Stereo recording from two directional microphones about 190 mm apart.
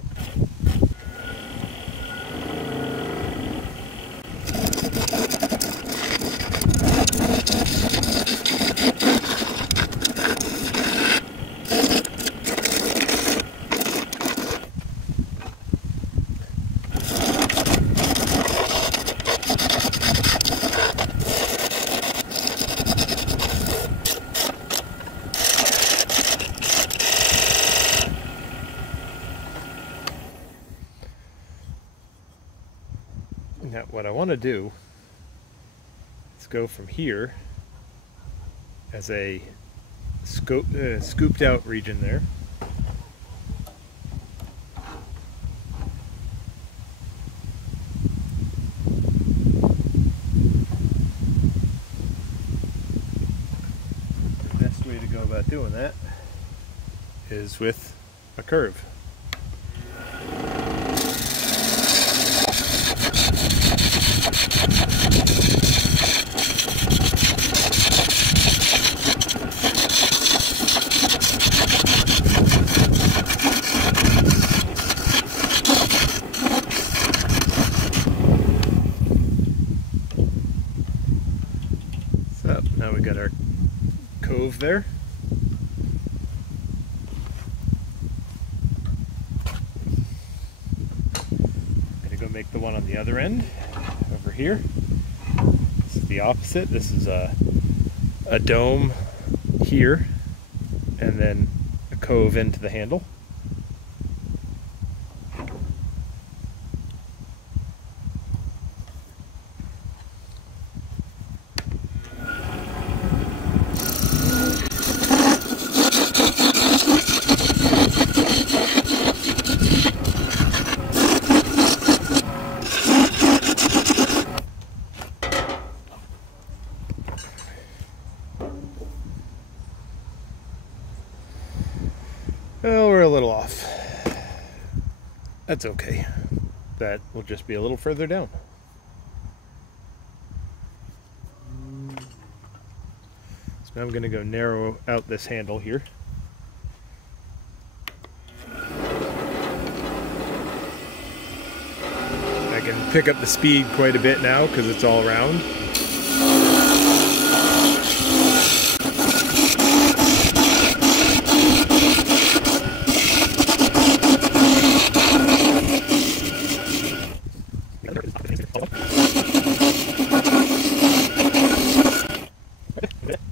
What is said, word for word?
Now what I want to do is go from here as a scoop, uh, scooped out region there, the best way to go about doing that is with a curve. So now we got our cove there. Make the one on the other end over here. This is the opposite. This is a, a dome here and then a cove into the handle. Well, we're a little off. That's okay. That will just be a little further down. So now I'm going to go narrow out this handle here. I can pick up the speed quite a bit now because it's all round.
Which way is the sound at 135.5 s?
50° left (ahead or behind).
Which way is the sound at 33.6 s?
65° left (ahead or behind).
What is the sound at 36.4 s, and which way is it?
Speech, 60° left (ahead or behind).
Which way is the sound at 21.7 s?
25° left (ahead or behind).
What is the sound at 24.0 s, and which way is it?
Ratchet, 25° left (ahead or behind).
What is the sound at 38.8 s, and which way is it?
Speech, 60° left (ahead or behind).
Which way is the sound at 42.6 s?
45° left (ahead or behind).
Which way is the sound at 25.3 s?
25° left (ahead or behind).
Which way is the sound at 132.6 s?
60° left (ahead or behind).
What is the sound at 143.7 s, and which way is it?
Speech, 60° left (ahead or behind).